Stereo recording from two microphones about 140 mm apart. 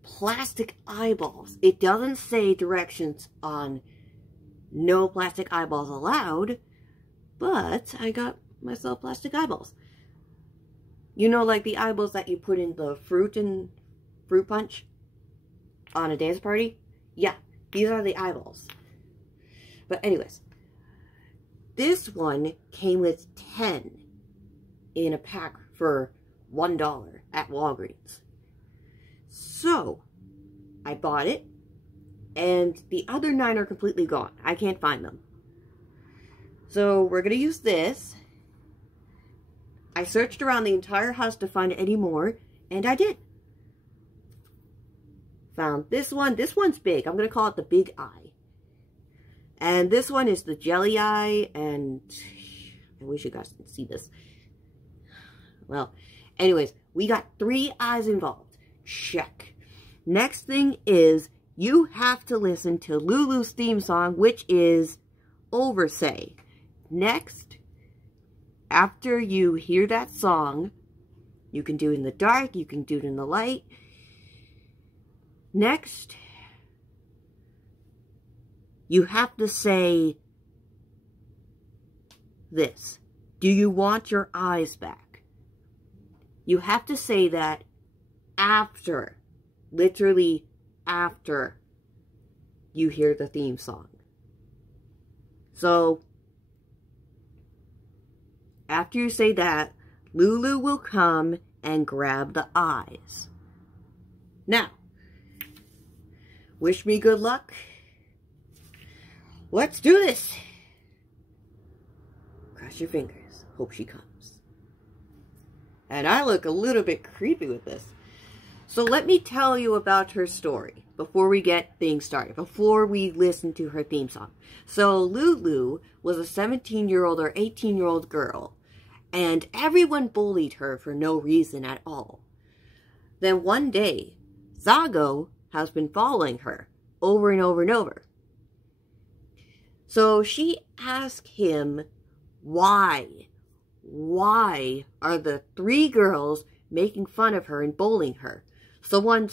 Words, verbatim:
plastic eyeballs. It doesn't say directions on no plastic eyeballs allowed, but I got myself plastic eyeballs. You know, like the eyeballs that you put in the fruit and fruit punch on a dance party? Yeah, these are the eyeballs. But anyways, this one came with ten in a pack for one dollar at Walgreens. So, I bought it, and the other nine are completely gone. I can't find them. So, we're going to use this. I searched around the entire house to find any more, and I did. Found this one. This one's big. I'm going to call it the Big Eye. And this one is the Jelly Eye, and I wish you guys could see this. Well, anyways, we got three eyes involved. Check. Next thing is, you have to listen to Lulu's theme song, which is Oversay. Next, after you hear that song, you can do it in the dark, you can do it in the light. Next, you have to say this. Do you want your eyes back? You have to say that after, literally after you hear the theme song. So, after you say that, Lulu will come and grab the eyes. Now, wish me good luck. Let's do this. Cross your fingers. Hope she comes. And I look a little bit creepy with this. So let me tell you about her story before we get things started, before we listen to her theme song. So Lulu was a seventeen-year-old or eighteen-year-old girl, and everyone bullied her for no reason at all. Then one day, Zago has been following her over and over and over. So she asked him, why? Why are the three girls making fun of her and bullying her? So one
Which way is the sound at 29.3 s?
20° left (ahead or behind).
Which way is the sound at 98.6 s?
10° left (ahead or behind).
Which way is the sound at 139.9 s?
5° left (ahead or behind).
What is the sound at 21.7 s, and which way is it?
Speech, 20° left (ahead or behind).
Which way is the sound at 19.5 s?
5° left (ahead or behind).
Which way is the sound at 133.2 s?
5° left (ahead or behind).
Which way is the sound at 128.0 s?
Centre (ahead or behind).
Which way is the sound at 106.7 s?
15° left (ahead or behind).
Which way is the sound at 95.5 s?
15° left (ahead or behind).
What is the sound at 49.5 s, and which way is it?
A woman's voice, 15° left (ahead or behind).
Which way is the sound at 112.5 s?
10° left (ahead or behind).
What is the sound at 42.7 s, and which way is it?
A woman's voice, 10° left (ahead or behind).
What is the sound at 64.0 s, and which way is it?
Speech, 10° left (ahead or behind).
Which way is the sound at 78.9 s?
15° left (ahead or behind).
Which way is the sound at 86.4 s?
10° left (ahead or behind).